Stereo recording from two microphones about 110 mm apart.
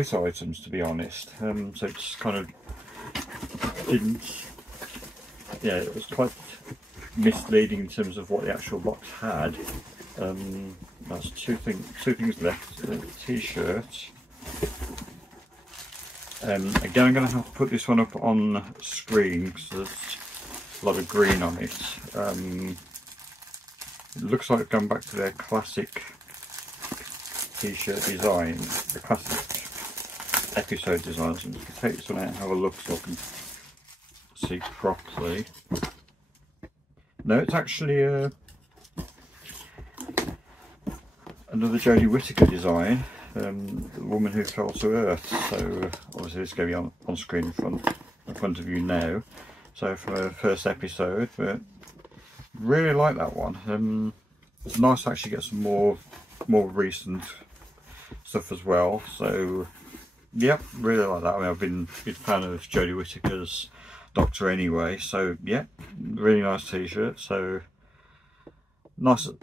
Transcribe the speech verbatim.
items, to be honest. Um, so it's kind of didn't, yeah, it was quite misleading in terms of what the actual box had. Um, that's two things. Two things left. A T-shirt. Um, again, I'm going to have to put this one up on screen because there's a lot of green on it. Um, it looks like going back to their classic T-shirt design, the classic episode design. So I'm just going to take this one out and have a look so I can see properly. No, it's actually a, another Jodie Whittaker design, um, the woman who fell to earth. So uh, obviously this is going to be on, on screen in front, in front of you now. So from her first episode, but really like that one. Um, it's nice to actually get some more more recent stuff as well. So yeah, really like that. I mean, I've been a big fan of Jodie Whittaker's Doctor anyway, so yeah, really nice T-shirt. So nice,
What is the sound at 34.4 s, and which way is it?
Speech, centre (ahead or behind).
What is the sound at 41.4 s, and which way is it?
Speech, 10° right (ahead or behind).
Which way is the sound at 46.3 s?
10° right (ahead or behind).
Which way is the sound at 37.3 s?
10° right (ahead or behind).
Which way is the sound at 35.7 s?
5° left (ahead or behind).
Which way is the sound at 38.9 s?
15° right (ahead or behind).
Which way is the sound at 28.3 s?
25° right (ahead or behind).